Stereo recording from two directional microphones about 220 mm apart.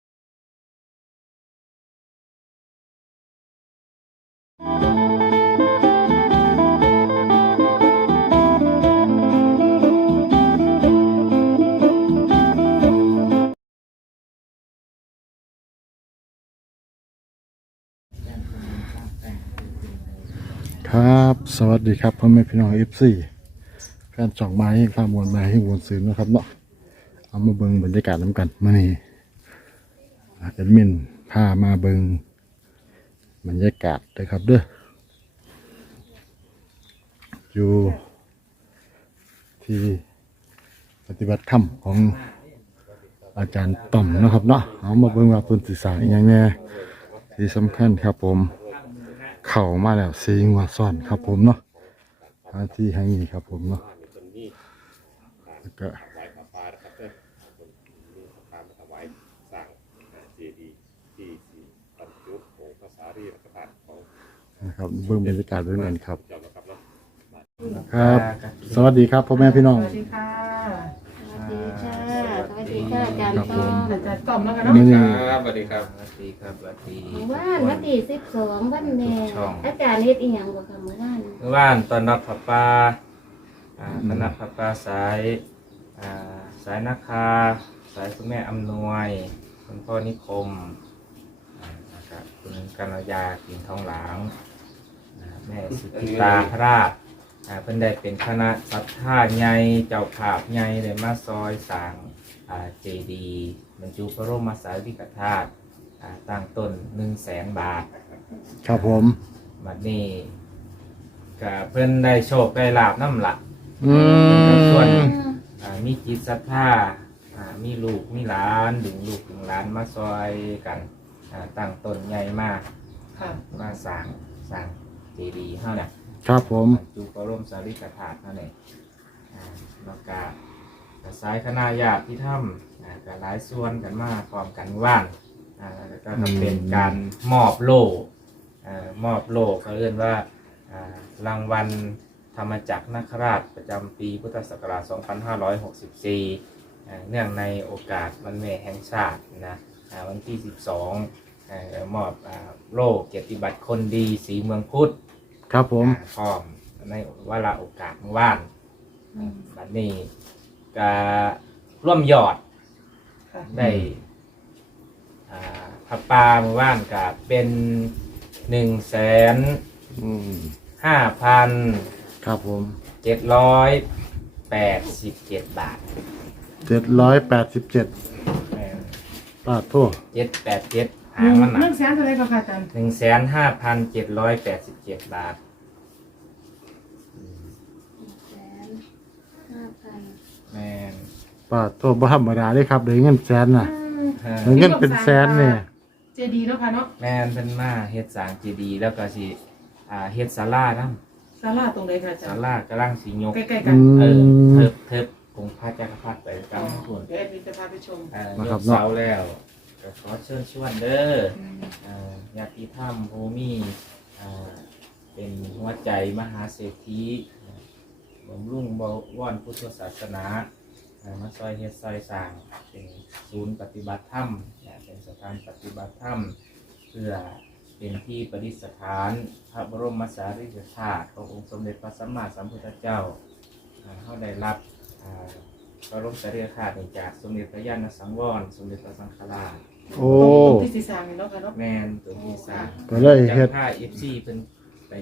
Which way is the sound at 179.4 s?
Centre (ahead or behind).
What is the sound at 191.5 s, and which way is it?
Speech, centre (ahead or behind).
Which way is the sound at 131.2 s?
20° left (ahead or behind).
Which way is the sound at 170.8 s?
Centre (ahead or behind).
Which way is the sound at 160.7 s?
Centre (ahead or behind).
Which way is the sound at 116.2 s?
10° left (ahead or behind).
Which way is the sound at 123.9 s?
10° left (ahead or behind).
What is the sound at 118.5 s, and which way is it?
Speech, 5° left (ahead or behind).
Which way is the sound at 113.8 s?
Centre (ahead or behind).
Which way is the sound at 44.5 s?
5° right (ahead or behind).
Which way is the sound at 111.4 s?
5° left (ahead or behind).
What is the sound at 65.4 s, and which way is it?
Speech, centre (ahead or behind).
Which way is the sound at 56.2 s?
45° right (ahead or behind).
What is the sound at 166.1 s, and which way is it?
Speech, 5° left (ahead or behind).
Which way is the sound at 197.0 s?
5° left (ahead or behind).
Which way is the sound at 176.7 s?
Centre (ahead or behind).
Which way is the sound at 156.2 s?
5° left (ahead or behind).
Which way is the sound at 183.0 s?
5° left (ahead or behind).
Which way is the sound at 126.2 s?
5° right (ahead or behind).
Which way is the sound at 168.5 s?
5° left (ahead or behind).